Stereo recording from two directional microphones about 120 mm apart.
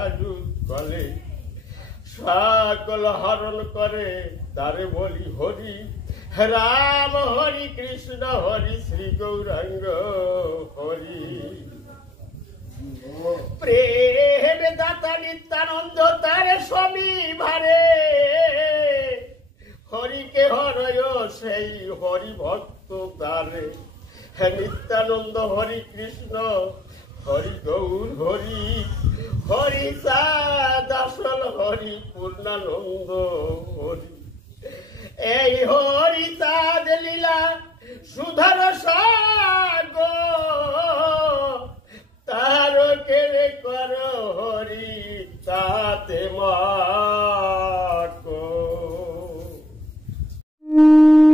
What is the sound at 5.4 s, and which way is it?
Male singing, 30° left (ahead or behind).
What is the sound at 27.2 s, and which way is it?
Male singing, 30° left (ahead or behind).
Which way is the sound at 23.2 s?
30° left (ahead or behind).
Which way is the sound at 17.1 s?
30° left (ahead or behind).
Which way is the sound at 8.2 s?
30° left (ahead or behind).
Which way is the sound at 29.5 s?
30° left (ahead or behind).